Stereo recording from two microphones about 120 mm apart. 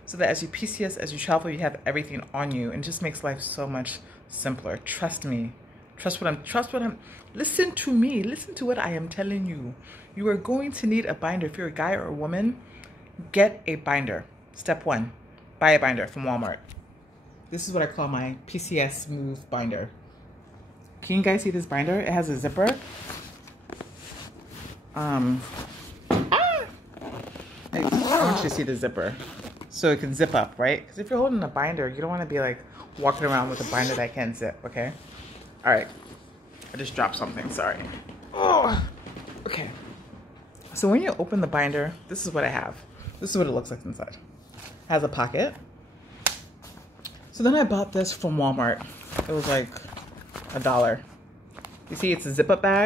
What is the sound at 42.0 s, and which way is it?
Speech, 5° left (ahead or behind).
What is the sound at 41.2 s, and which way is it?
Speech, 10° right (ahead or behind).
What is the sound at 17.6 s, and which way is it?
Speech, 90° left.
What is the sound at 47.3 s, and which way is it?
Speech, 30° left (ahead or behind).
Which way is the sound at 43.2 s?
35° left (ahead or behind).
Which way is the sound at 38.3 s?
40° left (ahead or behind).